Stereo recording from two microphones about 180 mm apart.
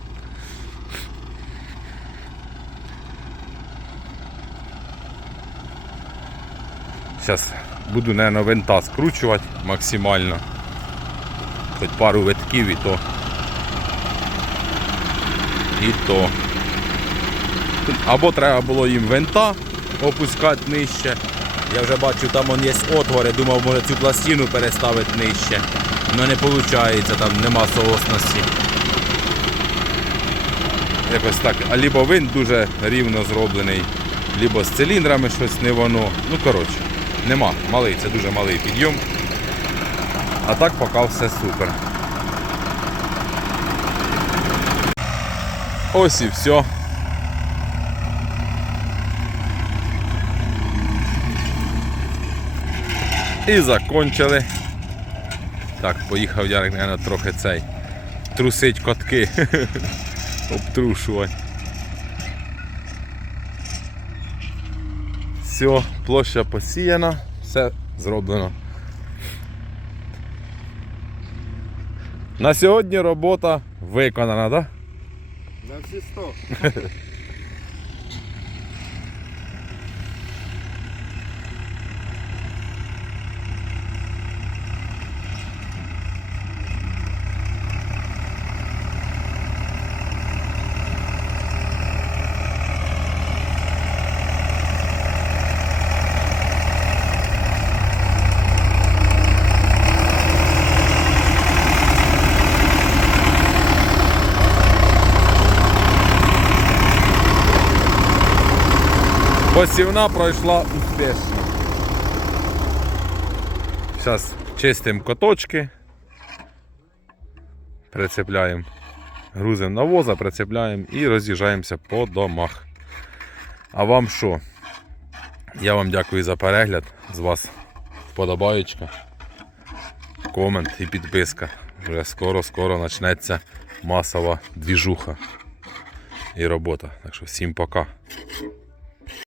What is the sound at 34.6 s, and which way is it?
Speech, centre (ahead or behind).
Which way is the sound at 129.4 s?
15° left (ahead or behind).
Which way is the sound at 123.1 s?
50° left (ahead or behind).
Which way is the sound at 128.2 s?
30° left (ahead or behind).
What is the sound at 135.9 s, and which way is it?
Filing, 75° left (ahead or behind).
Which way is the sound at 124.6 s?
40° left (ahead or behind).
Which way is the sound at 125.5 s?
5° left (ahead or behind).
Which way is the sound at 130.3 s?
10° left (ahead or behind).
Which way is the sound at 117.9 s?
5° left (ahead or behind).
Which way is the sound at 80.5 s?
Centre (ahead or behind).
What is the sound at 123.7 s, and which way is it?
Speech, 15° left (ahead or behind).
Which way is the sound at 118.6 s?
30° left (ahead or behind).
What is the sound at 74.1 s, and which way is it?
A man's voice, 10° left (ahead or behind).